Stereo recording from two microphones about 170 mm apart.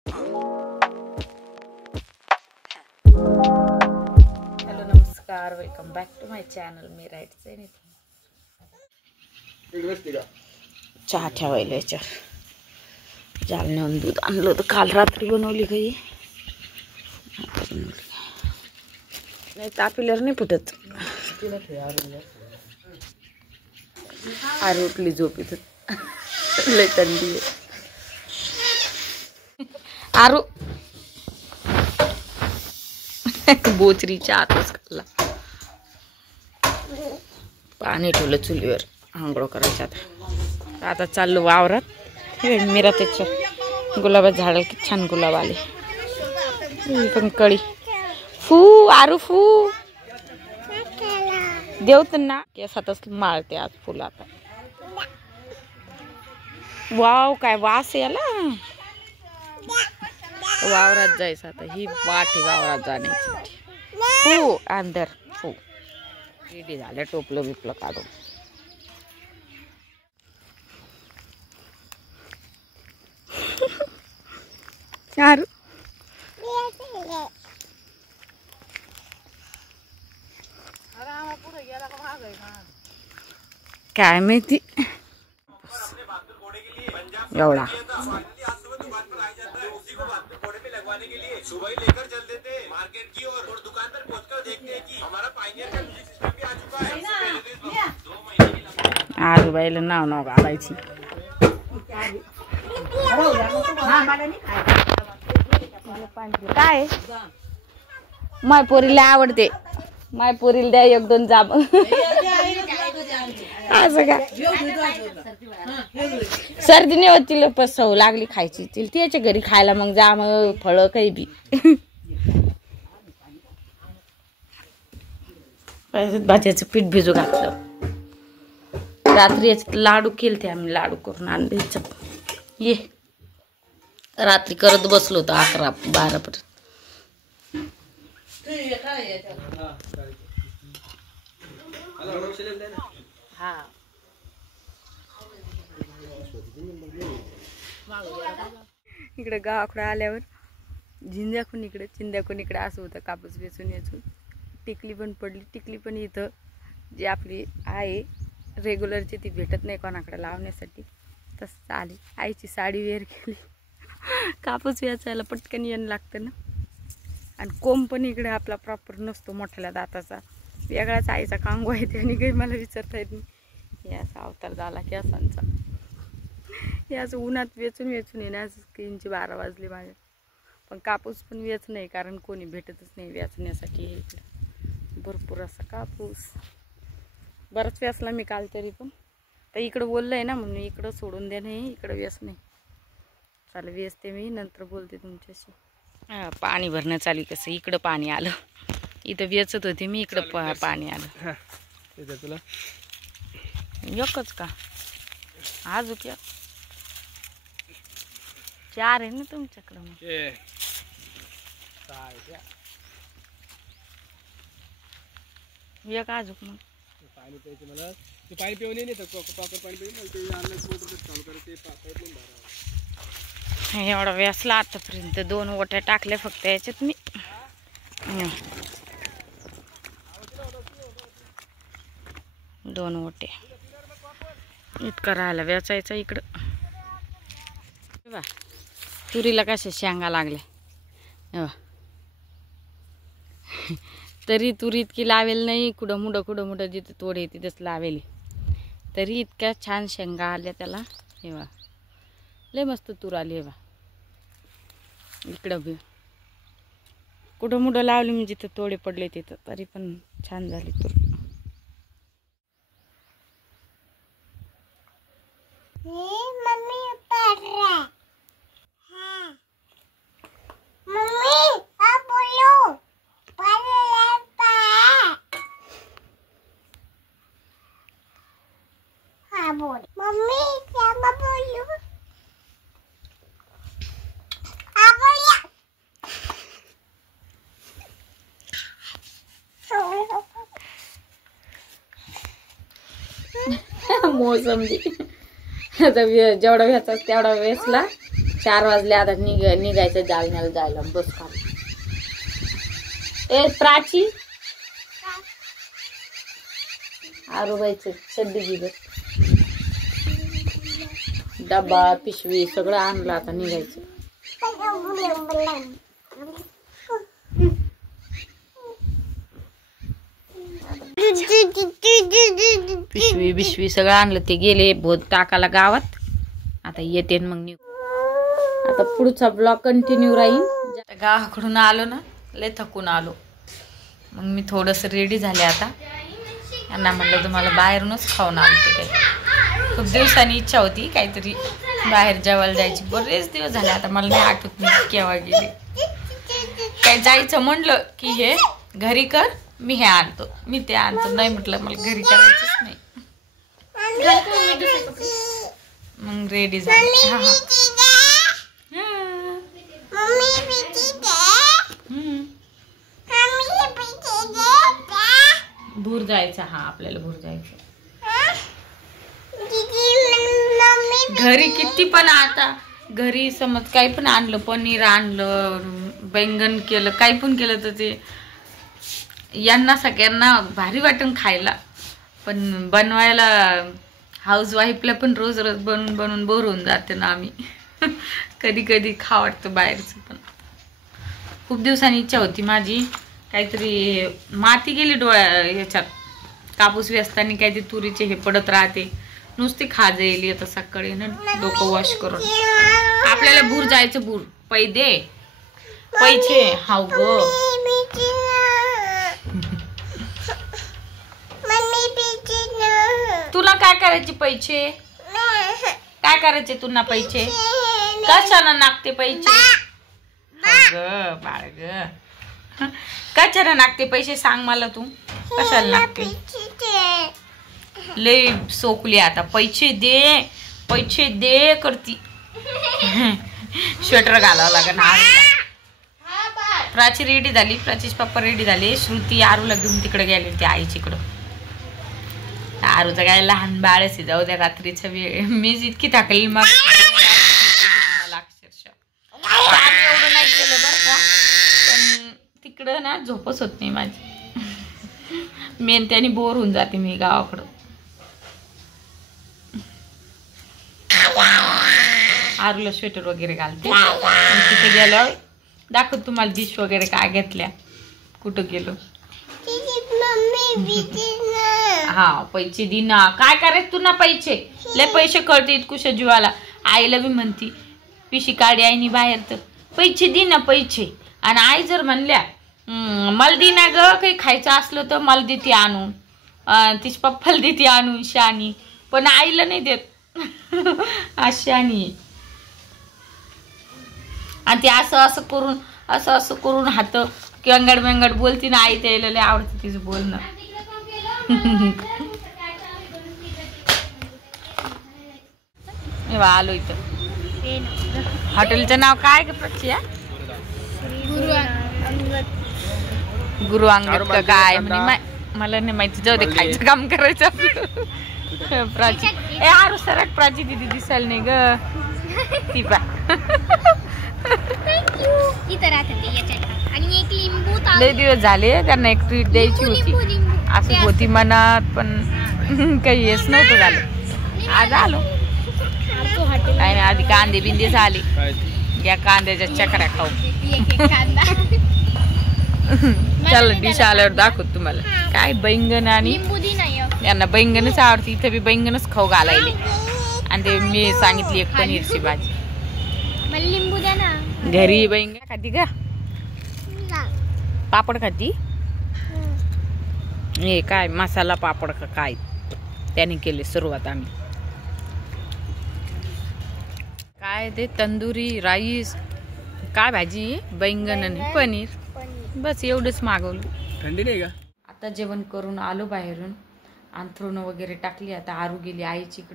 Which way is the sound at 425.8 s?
25° left (ahead or behind).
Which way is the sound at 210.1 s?
30° left (ahead or behind).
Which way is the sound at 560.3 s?
5° left (ahead or behind).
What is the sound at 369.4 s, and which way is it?
Child singing, 60° left (ahead or behind).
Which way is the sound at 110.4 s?
50° left (ahead or behind).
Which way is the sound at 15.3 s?
15° left (ahead or behind).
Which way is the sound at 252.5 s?
5° right (ahead or behind).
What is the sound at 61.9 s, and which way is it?
A child's voice, 25° right (ahead or behind).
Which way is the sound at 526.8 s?
25° left (ahead or behind).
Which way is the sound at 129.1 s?
20° left (ahead or behind).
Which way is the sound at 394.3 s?
5° right (ahead or behind).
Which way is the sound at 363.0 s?
Centre (ahead or behind).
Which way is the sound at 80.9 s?
20° left (ahead or behind).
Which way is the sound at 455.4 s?
5° right (ahead or behind).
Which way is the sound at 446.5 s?
15° left (ahead or behind).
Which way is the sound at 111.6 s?
40° left (ahead or behind).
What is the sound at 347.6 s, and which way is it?
A woman's voice, 5° right (ahead or behind).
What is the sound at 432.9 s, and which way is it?
A woman's voice, centre (ahead or behind).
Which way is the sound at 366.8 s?
35° right (ahead or behind).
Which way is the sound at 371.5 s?
5° right (ahead or behind).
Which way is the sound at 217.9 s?
45° left (ahead or behind).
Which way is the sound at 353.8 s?
55° left (ahead or behind).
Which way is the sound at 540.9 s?
45° left (ahead or behind).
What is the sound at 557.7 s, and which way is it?
A woman's voice, 10° left (ahead or behind).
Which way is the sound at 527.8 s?
5° left (ahead or behind).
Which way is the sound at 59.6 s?
40° right (ahead or behind).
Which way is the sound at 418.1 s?
5° left (ahead or behind).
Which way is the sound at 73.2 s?
30° left (ahead or behind).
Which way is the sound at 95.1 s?
65° left (ahead or behind).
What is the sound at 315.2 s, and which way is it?
A child's voice, 15° left (ahead or behind).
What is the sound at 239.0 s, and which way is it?
Speech, centre (ahead or behind).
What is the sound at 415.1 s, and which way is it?
Babbling, 15° left (ahead or behind).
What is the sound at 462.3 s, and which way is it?
Speech, 5° right (ahead or behind).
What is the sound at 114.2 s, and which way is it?
Speech, 55° left (ahead or behind).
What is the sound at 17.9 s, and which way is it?
Dog, 25° right (ahead or behind).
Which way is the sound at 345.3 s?
70° left (ahead or behind).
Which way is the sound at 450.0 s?
40° left (ahead or behind).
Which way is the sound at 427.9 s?
Centre (ahead or behind).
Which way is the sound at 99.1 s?
15° left (ahead or behind).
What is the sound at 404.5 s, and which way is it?
A woman's voice, 10° left (ahead or behind).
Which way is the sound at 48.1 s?
15° left (ahead or behind).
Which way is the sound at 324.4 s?
5° left (ahead or behind).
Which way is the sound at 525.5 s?
50° left (ahead or behind).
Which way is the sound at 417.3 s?
25° left (ahead or behind).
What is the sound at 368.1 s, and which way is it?
Babbling, 15° left (ahead or behind).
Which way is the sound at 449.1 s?
25° left (ahead or behind).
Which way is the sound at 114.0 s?
30° left (ahead or behind).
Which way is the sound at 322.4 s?
30° right (ahead or behind).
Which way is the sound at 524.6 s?
65° left (ahead or behind).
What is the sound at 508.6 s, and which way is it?
Speech, 5° right (ahead or behind).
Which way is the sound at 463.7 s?
15° left (ahead or behind).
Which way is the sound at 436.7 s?
Centre (ahead or behind).